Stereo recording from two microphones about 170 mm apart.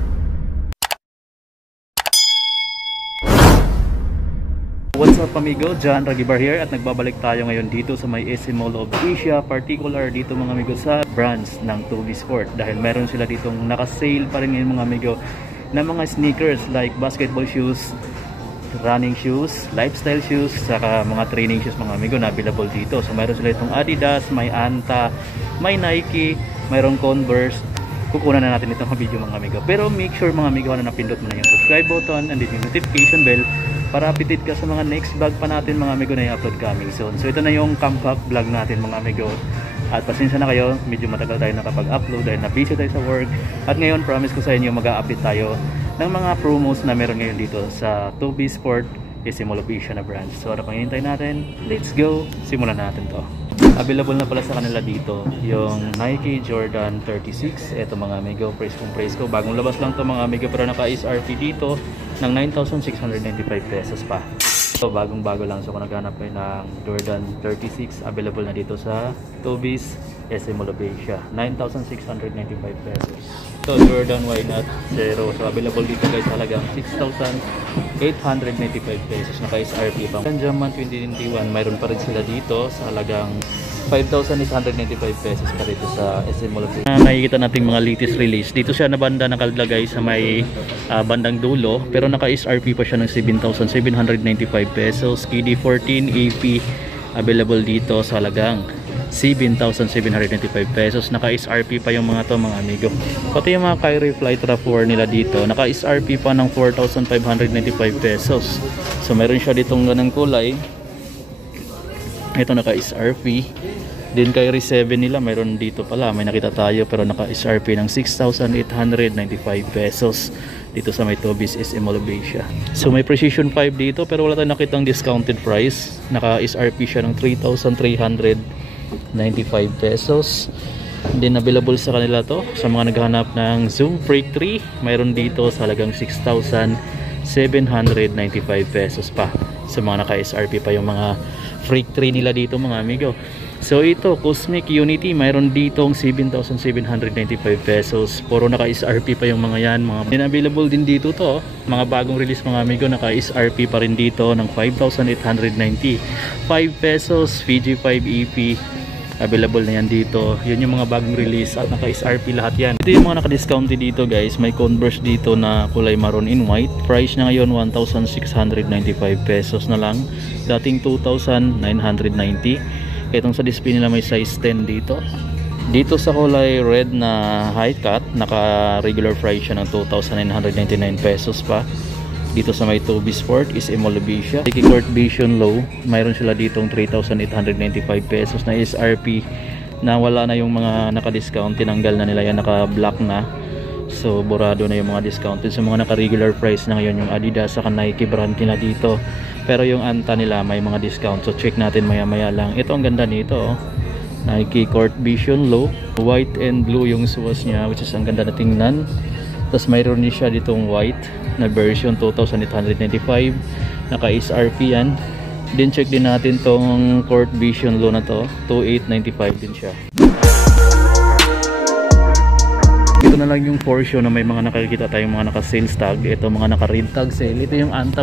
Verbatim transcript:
What's up amigo, John Ragibar here at nagbabalik tayo ngayon dito sa may S M Mall of Asia, particular dito mga amigo sa branch ng Tugi Sport, dahil meron sila ditong naka-sale pa rin ngayon mga amigo na mga sneakers like basketball shoes, running shoes, lifestyle shoes, saka mga training shoes mga amigo na available dito. So meron sila itong Adidas, may Anta, may Nike, mayroong Converse. Kukunan na natin itong video mga amigo, pero make sure mga amigo na napindot mo na yung subscribe button and yung notification bell para update ka sa mga next vlog pa natin mga amigo na i-upload coming soon. So ito na yung comeback vlog natin mga amigo. At pasensya na kayo, medyo matagal tayo nakapag-upload dahil na-busy tayo sa work. At ngayon promise ko sa inyo mag-a-update tayo ng mga promos na meron ngayon dito sa Tugi Sport S M Mall of Asia na branch. So ano pang hinihintay natin? Let's go! Simulan natin to. Available na pala sa kanila dito yung Nike Jordan thirty-six. Ito mga amigo, price kong price ko. Bagong labas lang to mga amigo, pero naka-S R P dito ng nine thousand six hundred ninety-five pesos pa. So bagong bago lang. So kung naghanap kayo ng Jordan thirty-six, available na dito sa Tugi's S M Mall of Asia, nine thousand six hundred ninety-five pesos. So Jordan why not zero, so available dito guys halagang six thousand eight hundred ninety-five pesos, naka-S R P pa. Jaman twenty twenty-one, mayroon pa rin sila dito sa halagang five thousand eight hundred ninety-five pesos pa dito sa S M Mall of Asia. Uh, nakikita natin mga latest release. Dito siya na banda nakalagay sa may uh, bandang dulo, pero naka-S R P pa siya ng seven thousand seven hundred ninety-five pesos. K D fourteen A P available dito sa halagang seven thousand seven hundred ninety-five pesos. Naka-S R P pa yung mga to mga amigo. Pati yung mga Kyrie Flytra four nila dito, naka-S R P pa ng four thousand five hundred ninety-five pesos. So meron siya ditong ganang kulay. Ito naka-S R P. Din Kyrie seven nila, mayroon dito pala, may nakita tayo, pero naka-S R P ng six thousand eight hundred ninety-five pesos dito sa may Tugi's S M Mall of Asia. So may Precision five dito, pero wala tayong nakitang discounted price. Naka-S R P siya ng three thousand three hundred ninety-five pesos. Din available sa kanila to sa mga naghahanap ng Zoom Freak three, mayroon dito sa halagang six thousand seven hundred ninety-five pesos pa. Sa mga naka-S R P pa yung mga Freak three nila dito mga amigo. So ito Cosmic Unity, mayroon ditong seven thousand seven hundred ninety-five pesos. Puro naka-S R P pa yung mga yan mga. Din available din dito to mga bagong release mga amigo, naka-S R P pa rin dito ng five thousand eight hundred ninety-five pesos. Fiji five A P available na yan dito. Yun yung mga bagong release at naka-S R P lahat yan. Ito yung mga naka-discounted dito guys. May Converse dito na kulay maroon in white. Price na ngayon one thousand six hundred ninety-five pesos na lang. Dating two thousand nine hundred ninety. Itong sa display nila may size ten dito. Dito sa kulay red na high cut, naka regular price siya ng two thousand nine hundred ninety-nine pesos pa. Dito sa may Tugi Sport S M Mall of Asia. Nike Court Vision Low, mayroon sila ditong three thousand eight hundred ninety-five pesos na S R P, na wala na yung mga naka-discount, tinanggal na nila yan, naka-black na. So borado na yung mga discounted. So mga naka-regular price na ngayon yung Adidas saka Nike brand nila dito. Pero yung Anta nila may mga discount, so check natin maya maya lang. Ito ang ganda nito oh. Nike Court Vision Low, white and blue yung suwas niya, which is ang ganda na tingnan. Tapos mayroon din siya ditong white na version, two thousand eight hundred ninety-five, naka-S R P yan. Din check din natin tong Court Vision Low na to, two thousand eight hundred ninety-five din siya. Ito na lang yung portion na may mga nakikita tayong mga naka-sales tag. Ito mga naka-red tag sale. Ito yung Anta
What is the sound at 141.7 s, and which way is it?
Speech, 5° left (ahead or behind).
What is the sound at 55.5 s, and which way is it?
Speech, 5° right (ahead or behind).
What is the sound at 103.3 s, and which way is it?
Speech, 5° left (ahead or behind).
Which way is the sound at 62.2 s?
Centre (ahead or behind).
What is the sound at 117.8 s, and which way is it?
Speech, 15° left (ahead or behind).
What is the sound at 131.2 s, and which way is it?
Speech, 15° left (ahead or behind).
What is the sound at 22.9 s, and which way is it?
Speech, 10° left (ahead or behind).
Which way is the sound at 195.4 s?
5° left (ahead or behind).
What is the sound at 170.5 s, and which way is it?
Speech, 5° left (ahead or behind).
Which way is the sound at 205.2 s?
5° left (ahead or behind).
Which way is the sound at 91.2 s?
5° left (ahead or behind).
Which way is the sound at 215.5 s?
15° left (ahead or behind).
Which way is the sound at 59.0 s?
10° right (ahead or behind).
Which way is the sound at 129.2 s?
15° left (ahead or behind).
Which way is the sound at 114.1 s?
5° left (ahead or behind).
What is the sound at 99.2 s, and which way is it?
Speech, 15° left (ahead or behind).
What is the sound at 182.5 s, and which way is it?
Speech, centre (ahead or behind).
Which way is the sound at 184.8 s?
15° left (ahead or behind).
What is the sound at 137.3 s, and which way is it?
Speech, 5° left (ahead or behind).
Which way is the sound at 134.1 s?
5° left (ahead or behind).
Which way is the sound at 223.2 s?
20° left (ahead or behind).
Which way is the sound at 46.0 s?
15° left (ahead or behind).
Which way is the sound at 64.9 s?
10° right (ahead or behind).